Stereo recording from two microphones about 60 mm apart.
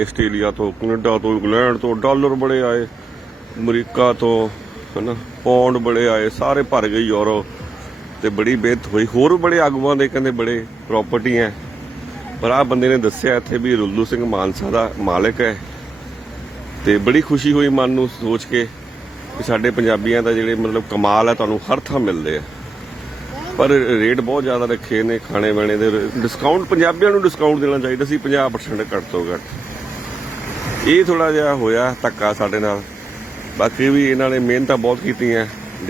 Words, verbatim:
Australia ਤੋਂ, Canada ਤੋਂ, England ਤੋਂ ਡਾਲਰ ਬੜੇ ਆਏ, ਅਮਰੀਕਾ ਤੋਂ ਹੈ ਨਾ ਪੌਂਡ ਬੜੇ ਆਏ, ਸਾਰੇ ਭਰ ਗਏ ਯੂਰੋ ਤੇ ਬੜੀ ਬਿਹਤ ਹੋਈ। ਹੋਰ ਬੜੇ ਆਗੂਆਂ ਦੇ ਕਹਿੰਦੇ ਬੜੇ ਪ੍ਰੋਪਰਟੀ ਹੈ, ਪਰ ਆਹ ਬੰਦੇ ਨੇ ਦੱਸਿਆ ਇੱਥੇ ਵੀ ਰੁੱਲੂ ਸਿੰਘ ਮਾਨਸਾ ਦਾ ਮਾਲਕ ਹੈ ਤੇ ਬੜੀ ਖੁਸ਼ੀ ਹੋਈ ਮਨ ਨੂੰ ਸੋਚ ਕੇ ਕਿ ਸਾਡੇ ਪੰਜਾਬੀਆਂ ਦਾ ਜਿਹੜੇ ਮਤਲਬ ਕਮਾਲ ਹੈ ਤੁਹਾਨੂੰ ਹਰ ਥਾਂ ਮਿਲਦੇ ਆ, ਪਰ ਰੇਟ ਬਹੁਤ ਜ਼ਿਆਦਾ ਰੱਖੇ ਨੇ ਖਾਣੇ ਵਾਣੇ ਦੇ। ਡਿਸਕਾਊਂਟ ਪੰਜਾਬੀਆਂ ਨੂੰ ਡਿਸਕਾਊਂਟ ਦੇਣਾ ਚਾਹੀਦਾ ਸੀ ਪੰਜਾਹ ਪਰਸੈਂਟ ਘੱਟ ਤੋਂ ਘੱਟ। ਇਹ ਥੋੜਾ ਜਿਹਾ ਹੋਇਆ ਧੱਕਾ ਸਾਡੇ ਨਾਲ, ਬਾਕੀ ਵੀ ਇਹਨਾਂ ਨੇ ਮਿਹਨਤਾਂ ਬਹੁਤ ਕੀਤੀਆਂ।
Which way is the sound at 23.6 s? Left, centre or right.
Centre.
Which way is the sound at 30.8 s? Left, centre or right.
Centre.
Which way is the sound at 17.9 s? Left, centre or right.
Centre.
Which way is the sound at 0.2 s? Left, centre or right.
Right.